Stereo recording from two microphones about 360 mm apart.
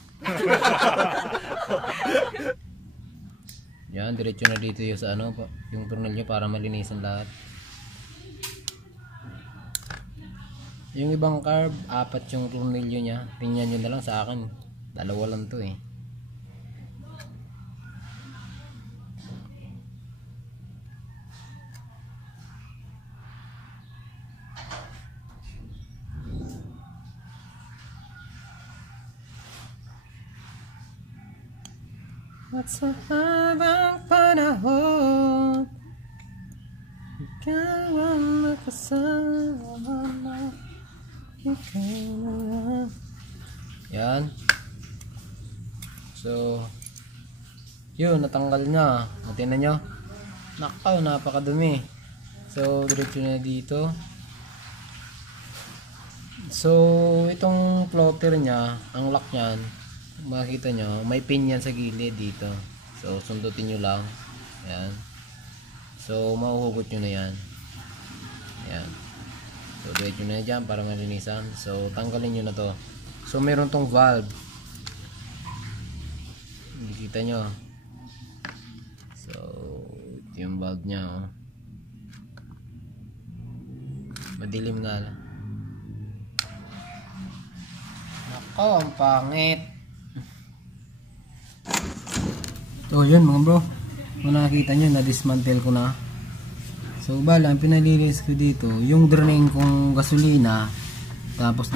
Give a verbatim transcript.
Yan, diretso na dito yung sa ano, yung tornilyo para malinisan lahat. Yung ibang carb, apat yung tornilyo niya. Tingnan nyo na lang sa akin. Dalawa lang to eh. At sa habang panahon, ikaw ang nakasama. Yan. So, yun, natanggal na. Tingnan nyo. Nakaw, napakadumi. So, diretso na dito. So, itong floater nya, ang lock nyan, makikita nyo, may pin yan sa gilid dito. So, sundutin nyo lang. Yan. So, mahuhugot nyo na yan. Yan. So, diretso na dyan para malinisan. So, tanggalin nyo na to. So, meron tong valve. Hindi kita nyo. So, ito yung valve nya. Oh. Madilim na. Nako, ang pangit. So yun mga bro, kung nakikita nyo, na-dismantle ko na. So bala, ang pinalilis ko dito yung drain kong gasolina, tapos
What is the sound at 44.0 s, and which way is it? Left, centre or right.
Speech, centre.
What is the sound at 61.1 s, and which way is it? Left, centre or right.
Speech, centre.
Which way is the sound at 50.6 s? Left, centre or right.
Right.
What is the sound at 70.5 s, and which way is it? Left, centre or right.
Speech, right.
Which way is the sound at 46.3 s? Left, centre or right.
Right.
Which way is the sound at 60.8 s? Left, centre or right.
Right.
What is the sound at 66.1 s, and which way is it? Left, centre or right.
Speech, right.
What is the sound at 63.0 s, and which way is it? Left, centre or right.
Speech, right.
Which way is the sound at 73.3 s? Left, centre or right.
Right.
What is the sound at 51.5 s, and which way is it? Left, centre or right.
Speech, centre.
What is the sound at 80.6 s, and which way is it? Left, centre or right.
Speech, right.